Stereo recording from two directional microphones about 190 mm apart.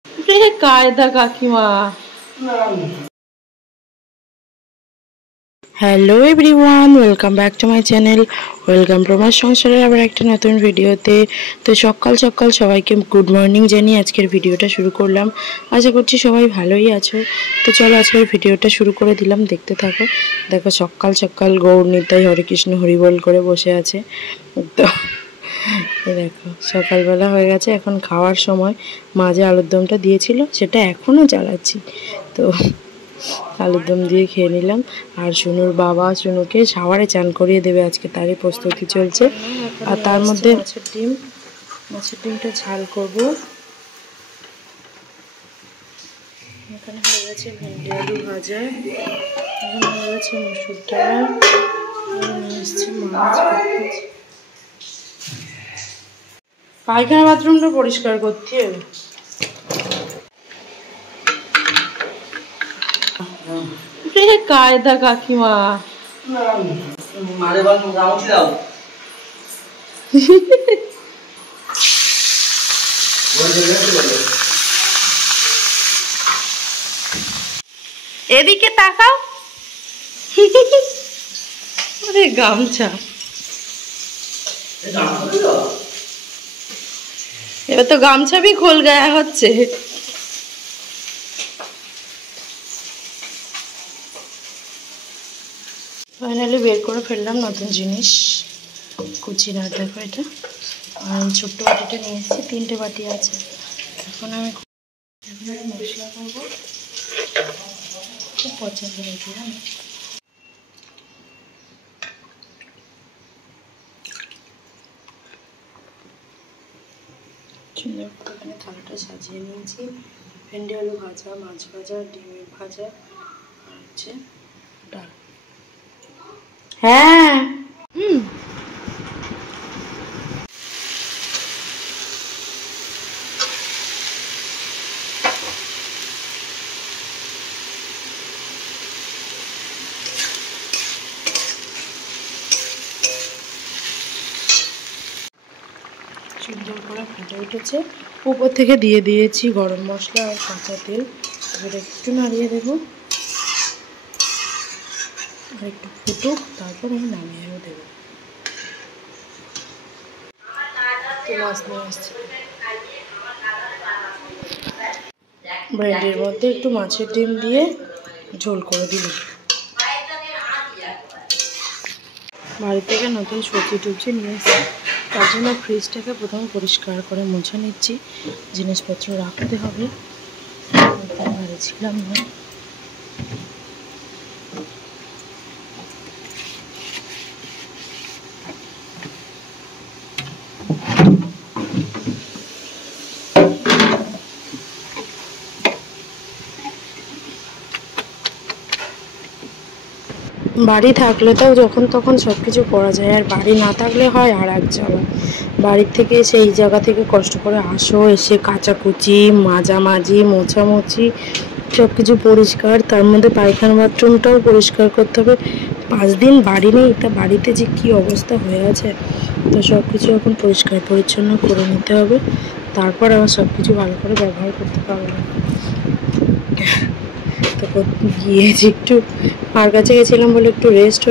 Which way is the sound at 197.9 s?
25° left (ahead or behind).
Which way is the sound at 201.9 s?
15° left (ahead or behind).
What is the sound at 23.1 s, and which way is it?
A man's voice, 30° left (ahead or behind).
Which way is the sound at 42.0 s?
5° right (ahead or behind).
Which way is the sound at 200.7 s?
35° left (ahead or behind).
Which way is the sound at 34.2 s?
30° left (ahead or behind).